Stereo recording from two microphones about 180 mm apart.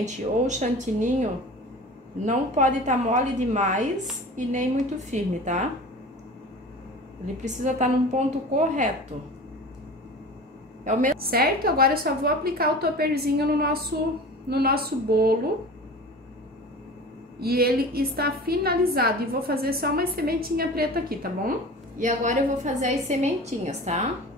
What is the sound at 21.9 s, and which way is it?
A woman's voice, 45° right (ahead or behind).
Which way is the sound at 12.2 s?
55° right (ahead or behind).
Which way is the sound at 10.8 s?
45° right (ahead or behind).